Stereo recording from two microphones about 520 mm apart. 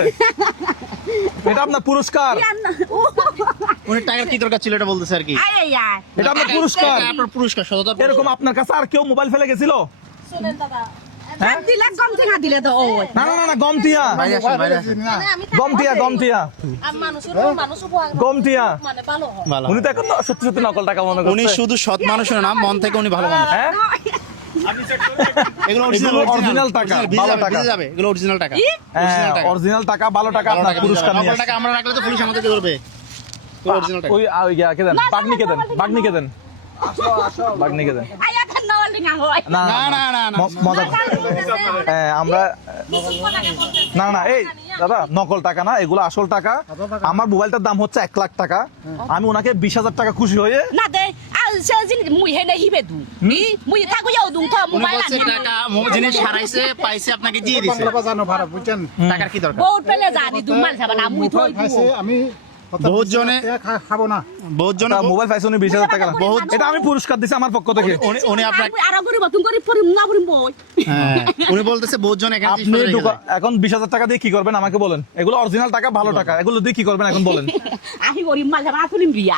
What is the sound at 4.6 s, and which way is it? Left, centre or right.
Speech, centre.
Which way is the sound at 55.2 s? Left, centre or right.
Right.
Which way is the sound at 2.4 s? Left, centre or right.
Right.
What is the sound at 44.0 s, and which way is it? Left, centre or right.
A man's voice, left.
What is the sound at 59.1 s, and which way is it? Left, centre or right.
Speech, right.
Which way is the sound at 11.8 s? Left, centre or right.
Right.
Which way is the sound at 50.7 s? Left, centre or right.
Right.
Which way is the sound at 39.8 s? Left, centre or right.
Right.